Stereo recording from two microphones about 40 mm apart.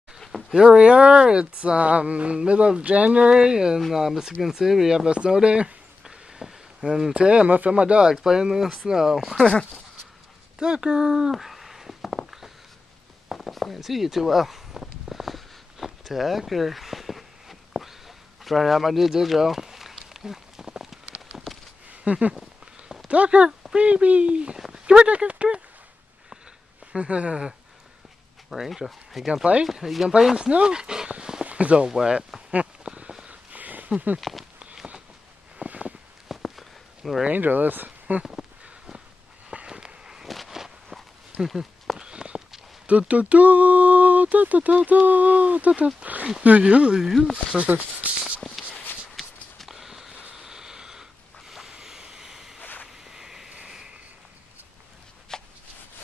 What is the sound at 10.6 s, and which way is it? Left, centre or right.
Speech, right.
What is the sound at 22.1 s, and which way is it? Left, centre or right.
Speech, right.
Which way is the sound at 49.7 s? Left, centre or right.
Centre.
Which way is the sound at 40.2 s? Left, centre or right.
Centre.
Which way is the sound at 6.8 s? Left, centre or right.
Centre.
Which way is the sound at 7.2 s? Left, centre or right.
Right.